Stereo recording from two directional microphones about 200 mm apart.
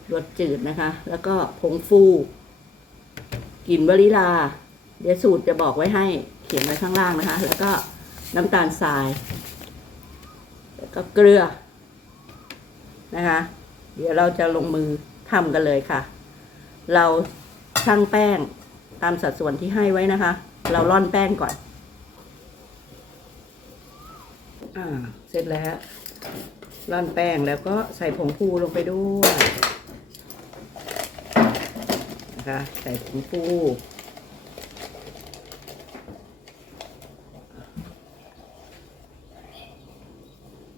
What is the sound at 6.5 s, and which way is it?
Speech, 35° left (ahead or behind).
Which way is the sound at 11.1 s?
5° right (ahead or behind).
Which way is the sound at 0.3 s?
5° right (ahead or behind).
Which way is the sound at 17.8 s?
5° right (ahead or behind).